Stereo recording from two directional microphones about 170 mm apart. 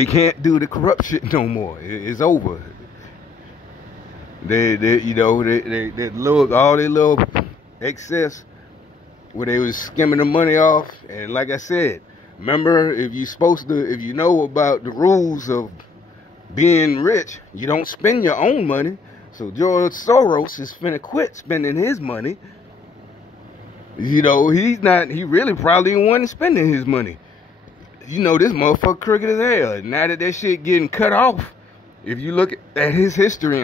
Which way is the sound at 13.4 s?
50° left (ahead or behind).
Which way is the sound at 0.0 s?
40° left (ahead or behind).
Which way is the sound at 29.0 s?
20° left (ahead or behind).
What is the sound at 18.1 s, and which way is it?
Speech, 40° left (ahead or behind).